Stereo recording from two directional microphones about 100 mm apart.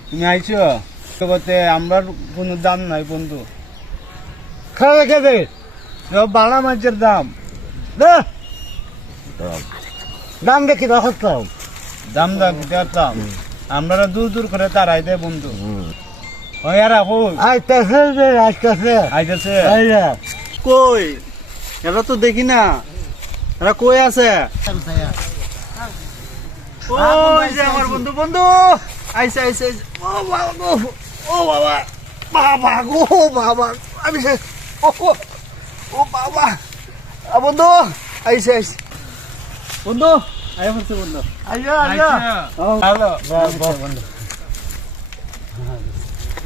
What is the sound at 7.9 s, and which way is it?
A man's voice, 30° right (ahead or behind).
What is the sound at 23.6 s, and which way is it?
Speech, 35° right (ahead or behind).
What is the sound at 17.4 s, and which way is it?
A man's voice, 35° right (ahead or behind).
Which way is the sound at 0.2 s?
30° right (ahead or behind).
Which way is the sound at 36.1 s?
45° right (ahead or behind).